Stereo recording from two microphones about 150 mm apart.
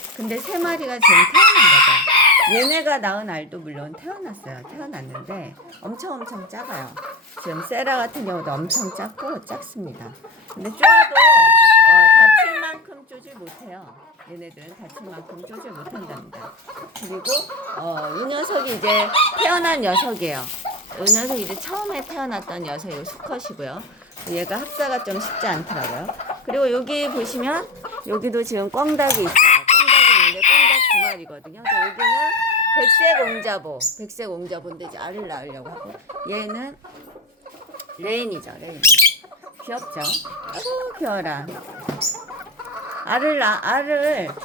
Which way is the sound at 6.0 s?
20° right (ahead or behind).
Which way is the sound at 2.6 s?
15° right (ahead or behind).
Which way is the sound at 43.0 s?
15° right (ahead or behind).